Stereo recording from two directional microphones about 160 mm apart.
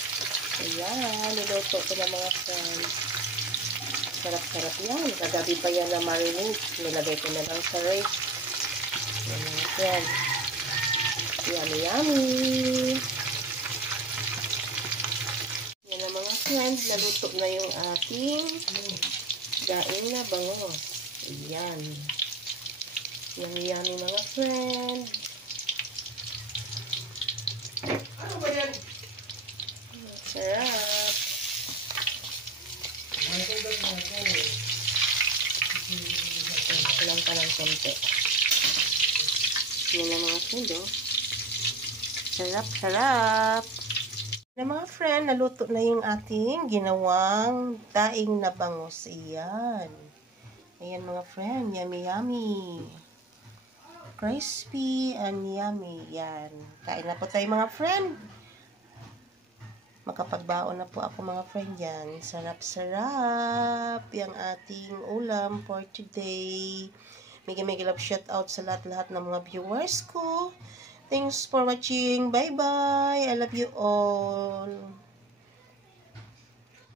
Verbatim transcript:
Ayan, niluto ko na mga friends. Sarap-sarap yan. Kagabi pa yan na marinade. Nilagay ko na lang sa rake. Ayan mga friends. Yummy, yummy. Yan na mga friends. Naluto na yung ating daing na bangos. Ayan. Yummy, yummy mga friends. Ano ba yan? Sarap. Lang ka ng konti. Yan na mga friend, oh. Sarap, sarap. Na mga friend, naluto na yung ating ginawang daing na bangus. Ayan. Ayan mga friend, yummy, yummy. Crispy and yummy. Yan. Kain na po tayo mga friend. Makapagbaon na po ako mga friend yan. Sarap-sarap yung ating ulam for today. Mega-mega love shout out sa lahat-lahat ng mga viewers ko. Thanks for watching. Bye-bye. I love you all.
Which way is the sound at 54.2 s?
15° right (ahead or behind).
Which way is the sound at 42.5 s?
5° right (ahead or behind).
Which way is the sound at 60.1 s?
20° right (ahead or behind).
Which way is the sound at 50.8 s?
20° right (ahead or behind).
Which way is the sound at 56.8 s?
25° right (ahead or behind).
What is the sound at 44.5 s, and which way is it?
Speech, 15° right (ahead or behind).